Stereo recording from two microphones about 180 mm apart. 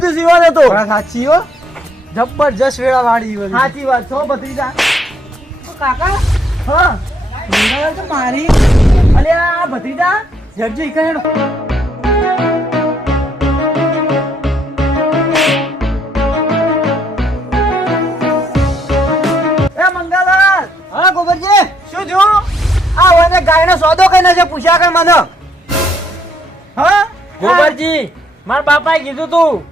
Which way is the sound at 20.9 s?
20° left (ahead or behind).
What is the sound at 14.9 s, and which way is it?
Music, centre (ahead or behind).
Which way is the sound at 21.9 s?
Centre (ahead or behind).